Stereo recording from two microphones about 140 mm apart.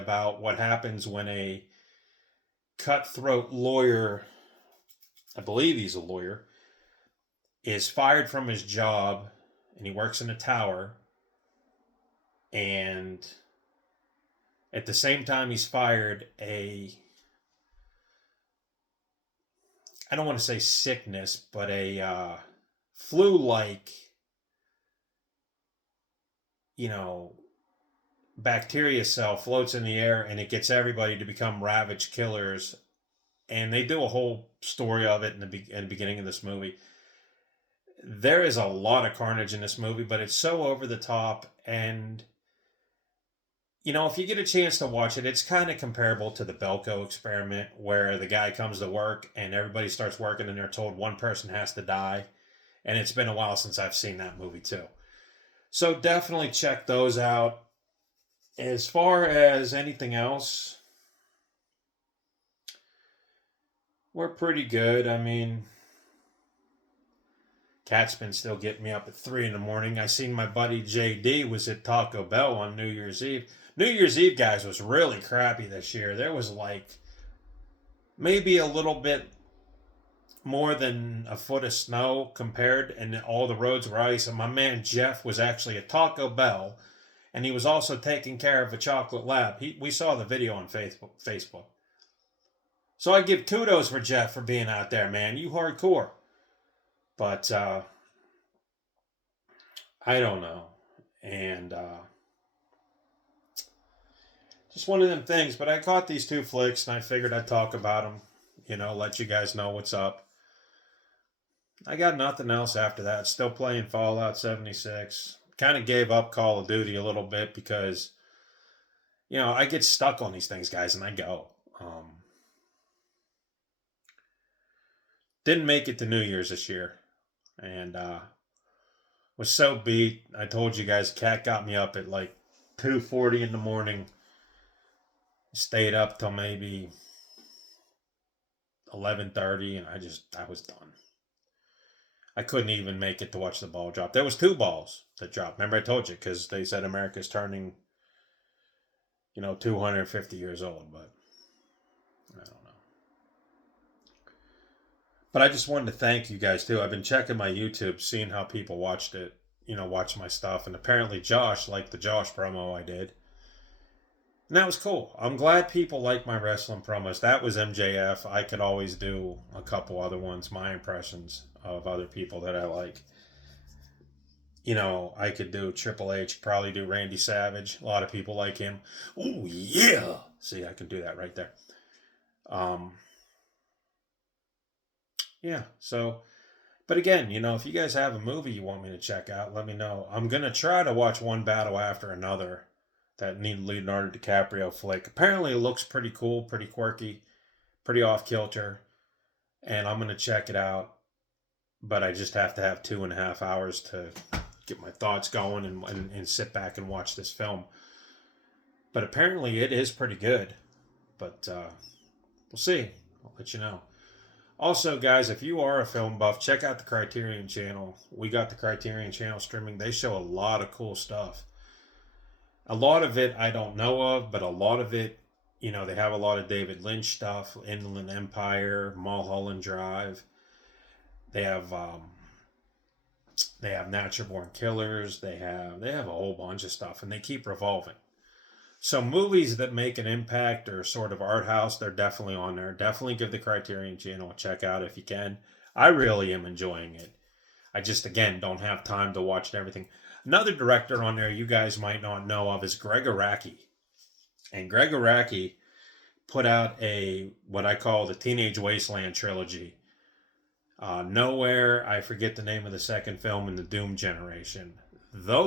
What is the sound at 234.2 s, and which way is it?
Speech, 30° right (ahead or behind).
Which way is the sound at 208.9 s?
60° right (ahead or behind).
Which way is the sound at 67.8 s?
55° right (ahead or behind).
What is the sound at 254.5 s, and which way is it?
Speech, 40° right (ahead or behind).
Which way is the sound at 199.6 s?
60° right (ahead or behind).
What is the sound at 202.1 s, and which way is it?
Speech, 60° right (ahead or behind).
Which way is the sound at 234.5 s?
55° right (ahead or behind).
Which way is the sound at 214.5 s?
60° right (ahead or behind).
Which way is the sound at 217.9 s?
60° right (ahead or behind).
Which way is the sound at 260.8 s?
60° right (ahead or behind).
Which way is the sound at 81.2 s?
60° right (ahead or behind).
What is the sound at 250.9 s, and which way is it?
Speech, 35° right (ahead or behind).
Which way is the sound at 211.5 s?
30° right (ahead or behind).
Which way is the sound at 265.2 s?
60° right (ahead or behind).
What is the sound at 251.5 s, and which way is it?
Speech, 60° right (ahead or behind).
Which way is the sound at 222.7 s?
55° right (ahead or behind).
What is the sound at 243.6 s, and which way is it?
Speech, 60° right (ahead or behind).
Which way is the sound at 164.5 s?
60° right (ahead or behind).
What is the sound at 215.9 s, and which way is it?
Speech, 55° right (ahead or behind).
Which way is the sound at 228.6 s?
30° right (ahead or behind).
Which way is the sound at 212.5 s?
60° right (ahead or behind).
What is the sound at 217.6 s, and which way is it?
Speech, 40° right (ahead or behind).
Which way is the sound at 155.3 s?
50° right (ahead or behind).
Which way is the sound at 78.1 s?
55° right (ahead or behind).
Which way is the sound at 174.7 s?
45° right (ahead or behind).